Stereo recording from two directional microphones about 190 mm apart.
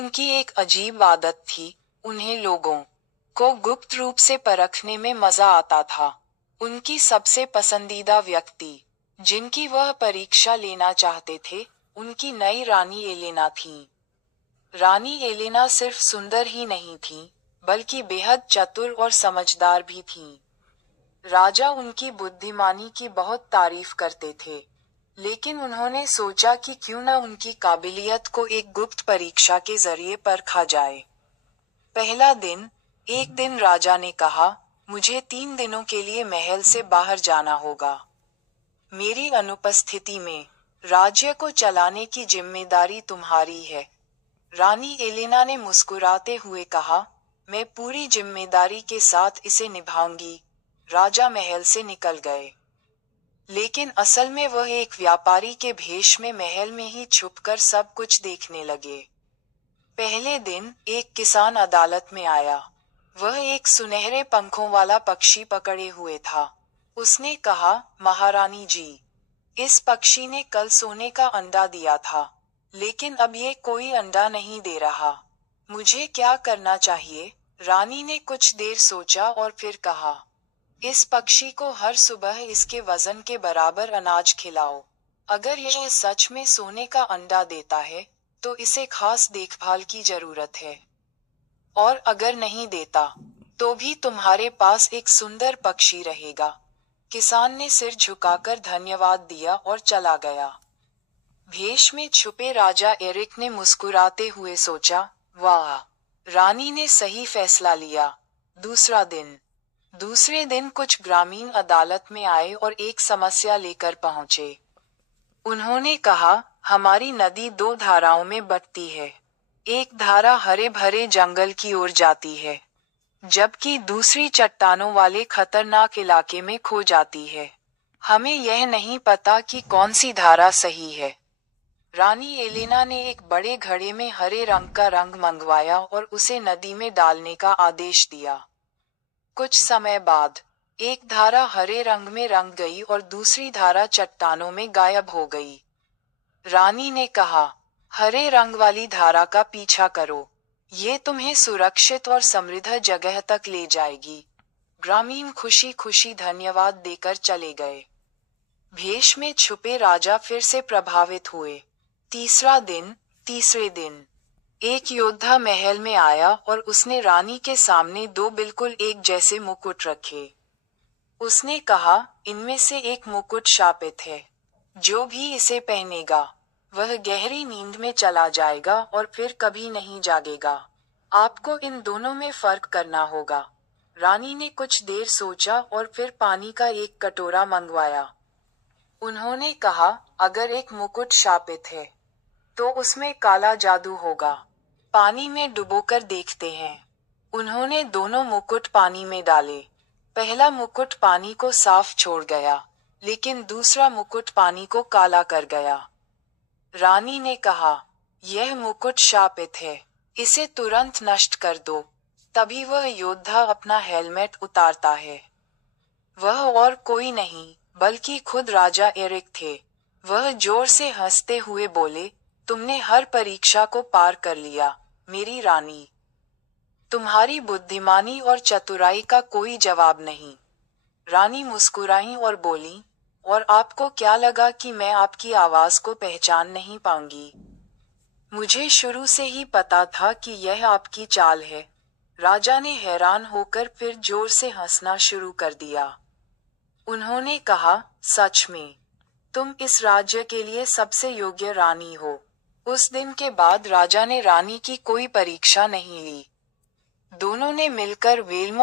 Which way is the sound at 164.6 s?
40° left (ahead or behind).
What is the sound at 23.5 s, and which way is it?
A woman's voice, 20° left (ahead or behind).